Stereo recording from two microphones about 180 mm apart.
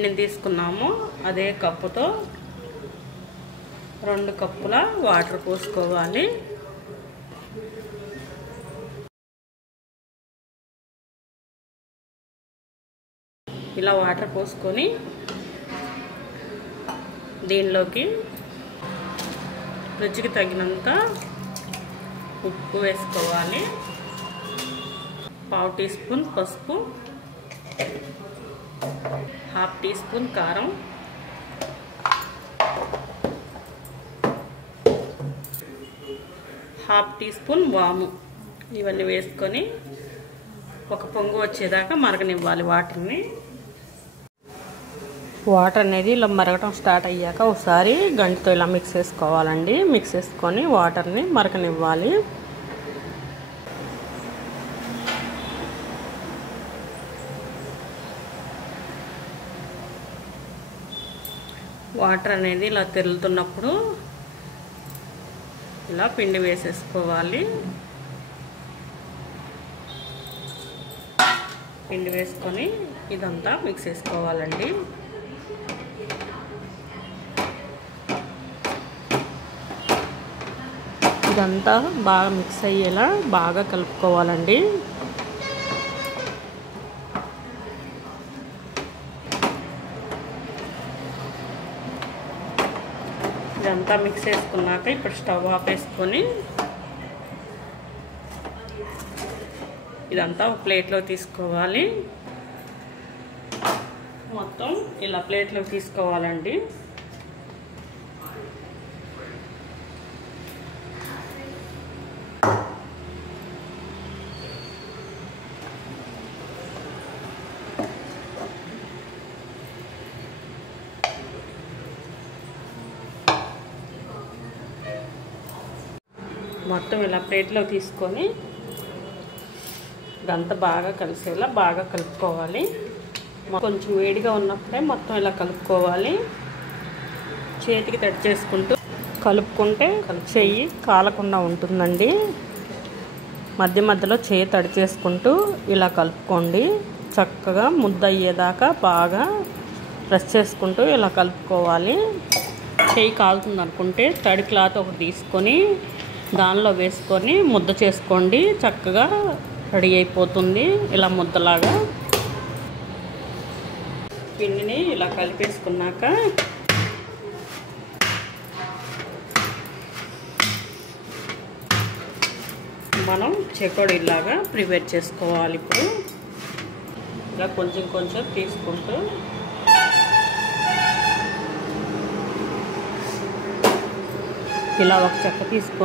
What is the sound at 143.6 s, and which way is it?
Speech, 15° right (ahead or behind).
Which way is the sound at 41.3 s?
75° left (ahead or behind).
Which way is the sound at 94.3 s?
45° left (ahead or behind).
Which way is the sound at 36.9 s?
65° left (ahead or behind).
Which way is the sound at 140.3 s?
20° right (ahead or behind).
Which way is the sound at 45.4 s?
25° right (ahead or behind).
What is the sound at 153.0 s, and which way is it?
A woman's voice, 35° right (ahead or behind).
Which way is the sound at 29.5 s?
70° left (ahead or behind).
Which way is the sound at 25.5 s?
75° left (ahead or behind).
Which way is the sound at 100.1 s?
55° left (ahead or behind).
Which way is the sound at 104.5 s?
40° left (ahead or behind).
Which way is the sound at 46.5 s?
20° right (ahead or behind).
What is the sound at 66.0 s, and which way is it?
A woman's voice, 70° left (ahead or behind).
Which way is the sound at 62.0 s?
70° left (ahead or behind).